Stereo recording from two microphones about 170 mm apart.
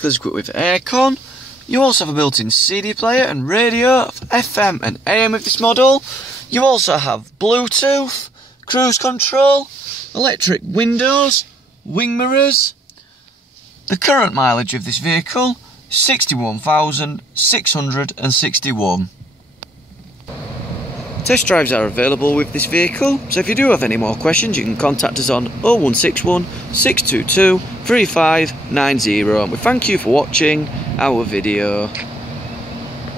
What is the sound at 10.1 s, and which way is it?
Speech, 25° right (ahead or behind).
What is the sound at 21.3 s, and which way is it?
Speech, 5° left (ahead or behind).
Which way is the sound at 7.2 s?
5° left (ahead or behind).